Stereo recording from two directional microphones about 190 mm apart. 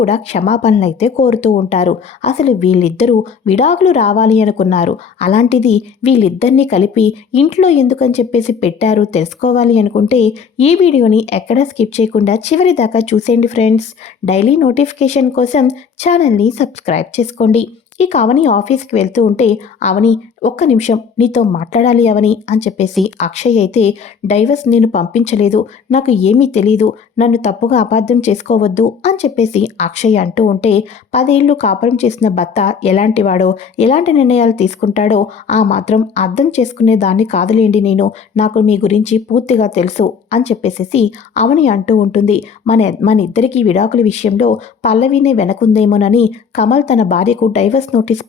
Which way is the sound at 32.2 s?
35° left (ahead or behind).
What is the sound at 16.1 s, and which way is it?
Speech, 35° left (ahead or behind).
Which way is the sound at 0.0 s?
35° left (ahead or behind).